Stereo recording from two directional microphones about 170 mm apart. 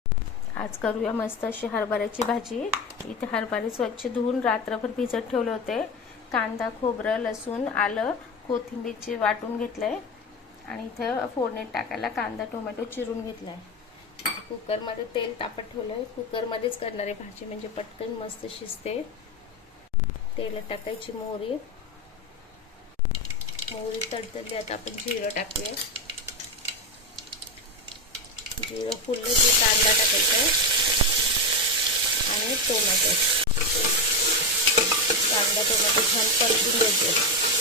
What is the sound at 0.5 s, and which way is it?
A woman's voice, 5° left (ahead or behind).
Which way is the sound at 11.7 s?
Centre (ahead or behind).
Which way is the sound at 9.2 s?
5° left (ahead or behind).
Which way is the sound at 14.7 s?
30° left (ahead or behind).